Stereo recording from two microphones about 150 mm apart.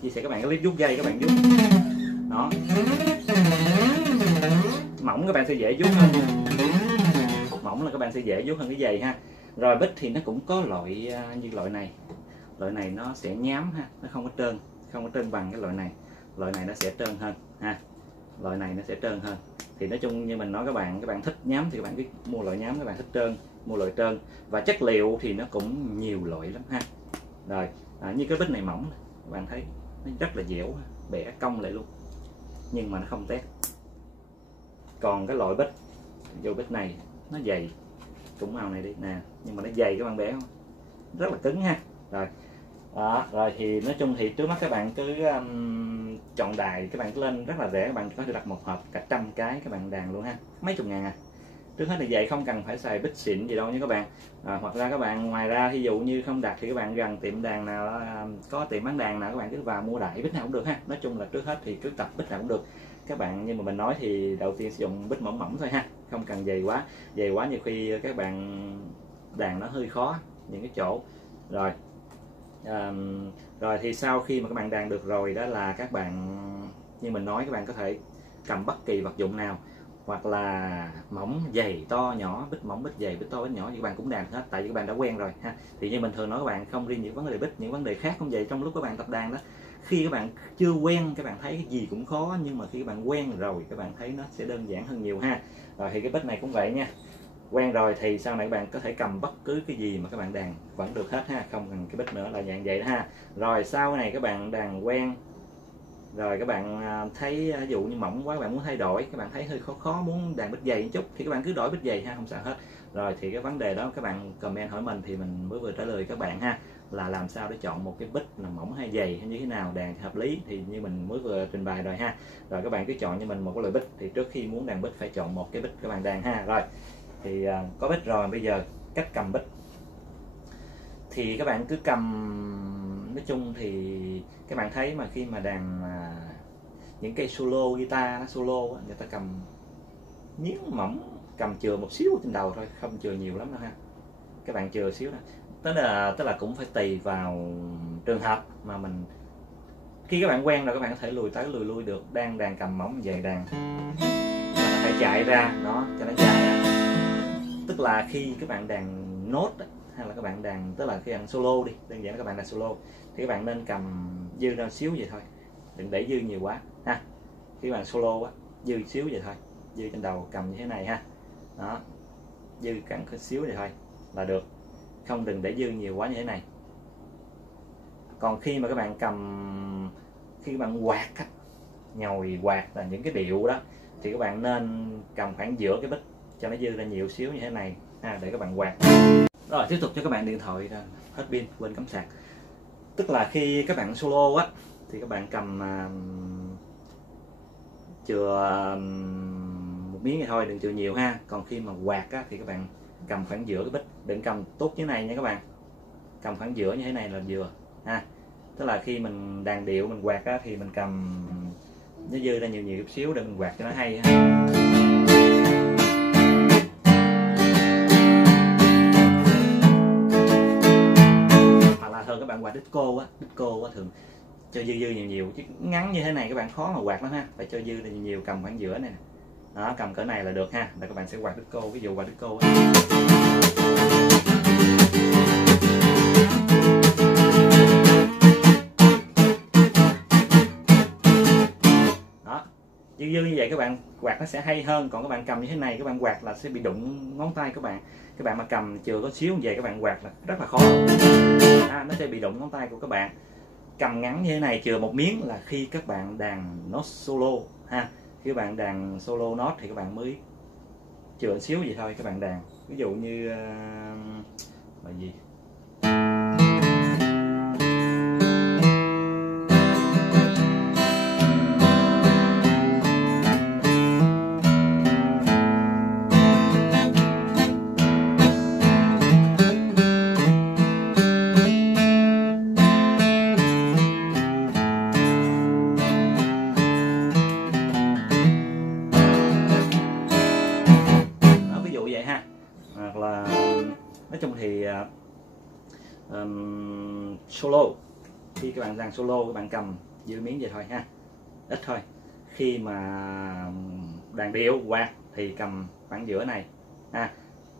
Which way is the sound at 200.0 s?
20° right (ahead or behind).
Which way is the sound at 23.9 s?
25° right (ahead or behind).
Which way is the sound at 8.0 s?
20° right (ahead or behind).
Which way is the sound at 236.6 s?
35° right (ahead or behind).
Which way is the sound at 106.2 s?
20° right (ahead or behind).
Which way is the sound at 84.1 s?
20° right (ahead or behind).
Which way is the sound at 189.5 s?
20° right (ahead or behind).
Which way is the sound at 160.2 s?
20° right (ahead or behind).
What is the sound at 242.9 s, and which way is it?
Speech, 15° right (ahead or behind).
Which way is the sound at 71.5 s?
20° right (ahead or behind).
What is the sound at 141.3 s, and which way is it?
Speech, 20° right (ahead or behind).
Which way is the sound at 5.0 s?
20° right (ahead or behind).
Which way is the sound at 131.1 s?
15° right (ahead or behind).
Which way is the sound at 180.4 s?
15° right (ahead or behind).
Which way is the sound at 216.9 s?
20° right (ahead or behind).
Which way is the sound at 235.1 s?
35° right (ahead or behind).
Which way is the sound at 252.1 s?
15° right (ahead or behind).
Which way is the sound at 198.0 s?
20° right (ahead or behind).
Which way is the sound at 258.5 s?
20° right (ahead or behind).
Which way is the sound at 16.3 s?
20° right (ahead or behind).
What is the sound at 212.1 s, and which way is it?
Speech, 15° right (ahead or behind).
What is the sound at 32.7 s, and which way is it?
Speech, 20° right (ahead or behind).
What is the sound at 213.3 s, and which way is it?
Speech, 15° right (ahead or behind).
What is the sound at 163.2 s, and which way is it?
Speech, 20° right (ahead or behind).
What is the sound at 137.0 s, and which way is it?
Speech, 20° right (ahead or behind).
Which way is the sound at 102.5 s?
20° right (ahead or behind).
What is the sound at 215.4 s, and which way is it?
Music, 15° right (ahead or behind).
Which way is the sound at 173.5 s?
15° right (ahead or behind).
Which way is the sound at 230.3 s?
15° right (ahead or behind).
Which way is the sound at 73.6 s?
20° right (ahead or behind).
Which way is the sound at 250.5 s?
20° right (ahead or behind).